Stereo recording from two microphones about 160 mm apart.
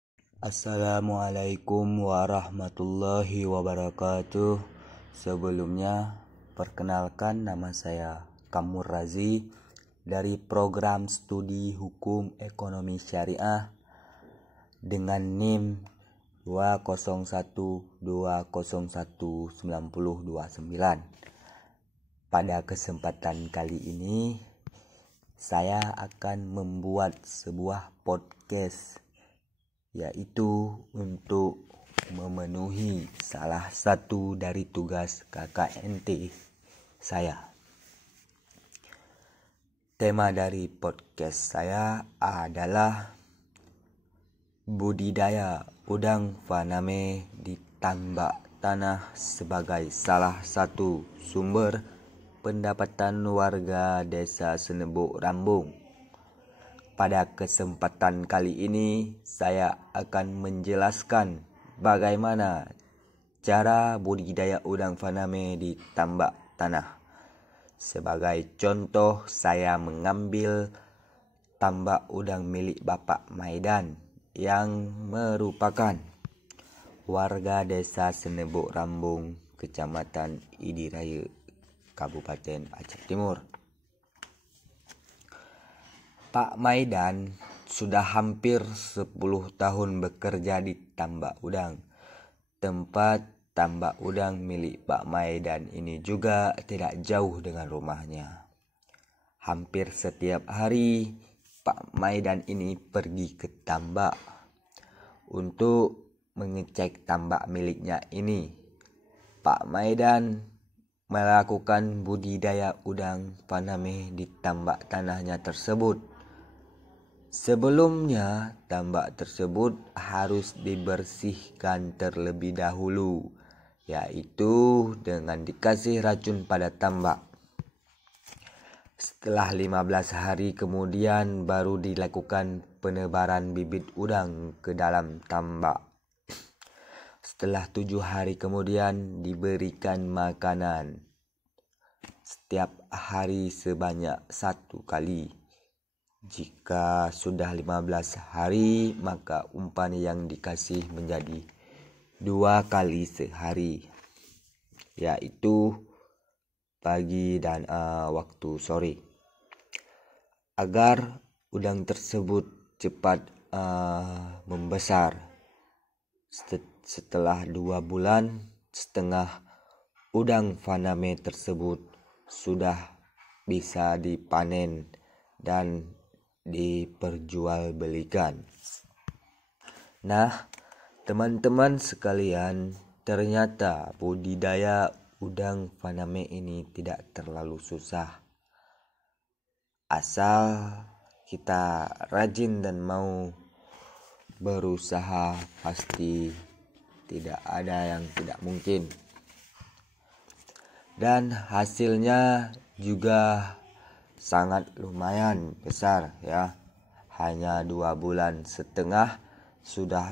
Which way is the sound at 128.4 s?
10° right (ahead or behind).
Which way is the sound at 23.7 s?
20° right (ahead or behind).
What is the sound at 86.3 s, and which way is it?
Speech, 10° right (ahead or behind).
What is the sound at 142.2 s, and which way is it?
Speech, centre (ahead or behind).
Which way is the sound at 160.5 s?
5° right (ahead or behind).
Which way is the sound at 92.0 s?
5° right (ahead or behind).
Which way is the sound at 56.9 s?
10° right (ahead or behind).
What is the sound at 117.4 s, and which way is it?
Speech, 5° right (ahead or behind).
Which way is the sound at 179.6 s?
10° right (ahead or behind).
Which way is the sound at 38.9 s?
15° right (ahead or behind).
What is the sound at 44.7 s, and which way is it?
Speech, 5° right (ahead or behind).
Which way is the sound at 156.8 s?
Centre (ahead or behind).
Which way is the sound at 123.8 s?
5° right (ahead or behind).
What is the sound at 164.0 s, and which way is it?
Speech, centre (ahead or behind).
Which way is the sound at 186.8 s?
Centre (ahead or behind).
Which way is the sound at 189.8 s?
5° right (ahead or behind).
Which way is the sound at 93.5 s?
5° right (ahead or behind).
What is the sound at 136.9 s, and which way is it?
Speech, 5° right (ahead or behind).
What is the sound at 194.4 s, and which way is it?
Speech, centre (ahead or behind).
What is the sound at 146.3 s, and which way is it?
Speech, 5° right (ahead or behind).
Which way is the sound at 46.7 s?
Centre (ahead or behind).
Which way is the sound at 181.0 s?
5° right (ahead or behind).